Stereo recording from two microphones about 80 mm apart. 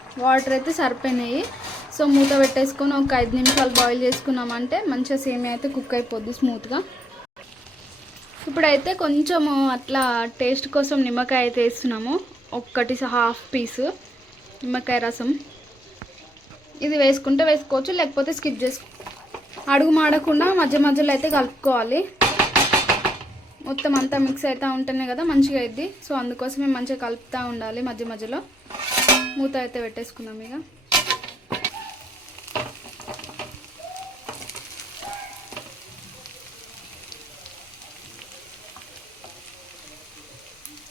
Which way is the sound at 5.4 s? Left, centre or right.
Left.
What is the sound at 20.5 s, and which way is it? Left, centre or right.
A woman's voice, left.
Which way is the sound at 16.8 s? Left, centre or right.
Left.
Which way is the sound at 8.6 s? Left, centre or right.
Centre.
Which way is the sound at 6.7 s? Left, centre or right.
Left.